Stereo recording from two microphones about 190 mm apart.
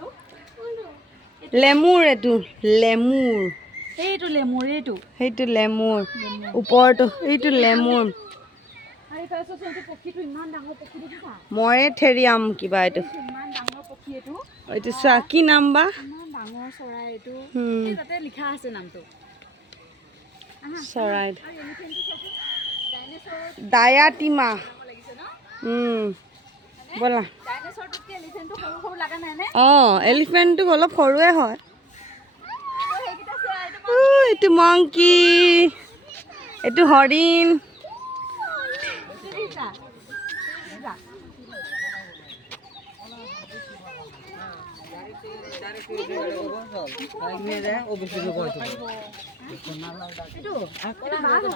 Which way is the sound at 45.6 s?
55° left (ahead or behind).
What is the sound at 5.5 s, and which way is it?
Speech, 10° left (ahead or behind).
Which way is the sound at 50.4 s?
70° left (ahead or behind).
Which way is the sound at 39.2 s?
25° right (ahead or behind).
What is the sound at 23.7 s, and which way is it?
A woman's voice, 20° right (ahead or behind).